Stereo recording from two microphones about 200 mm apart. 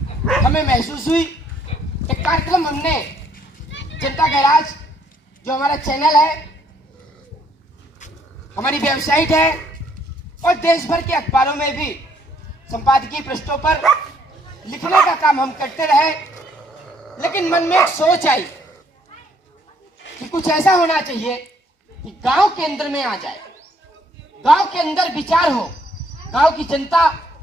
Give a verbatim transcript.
हमें महसूस हुई एक कार्यक्रम हमने जनता गैराज जो हमारा चैनल है, हमारी वेबसाइट है और देश भर के अखबारों में भी संपादकीय पृष्ठों पर लिखने का काम हम करते रहे, लेकिन मन में एक सोच आई कि कुछ ऐसा होना चाहिए कि गांव केंद्र में आ जाए, गांव के अंदर विचार हो, गांव की जनता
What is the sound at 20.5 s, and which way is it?
A woman's voice, 10° left (ahead or behind).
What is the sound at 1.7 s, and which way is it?
Goat, 30° left (ahead or behind).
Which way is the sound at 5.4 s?
15° left (ahead or behind).